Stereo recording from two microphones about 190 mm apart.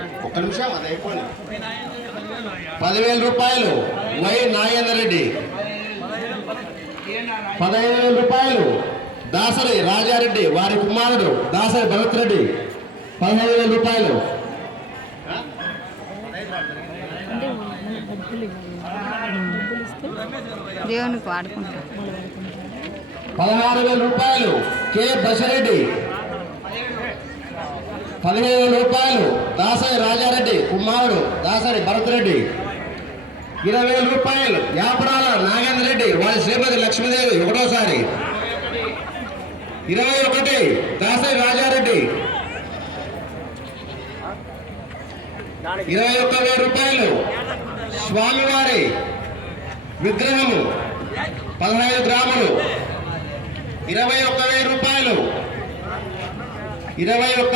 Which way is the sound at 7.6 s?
25° right (ahead or behind).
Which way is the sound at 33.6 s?
35° right (ahead or behind).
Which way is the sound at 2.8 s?
30° right (ahead or behind).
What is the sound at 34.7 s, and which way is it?
A man's voice, 60° right (ahead or behind).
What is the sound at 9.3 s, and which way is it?
A man's voice, 30° right (ahead or behind).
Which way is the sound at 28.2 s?
30° right (ahead or behind).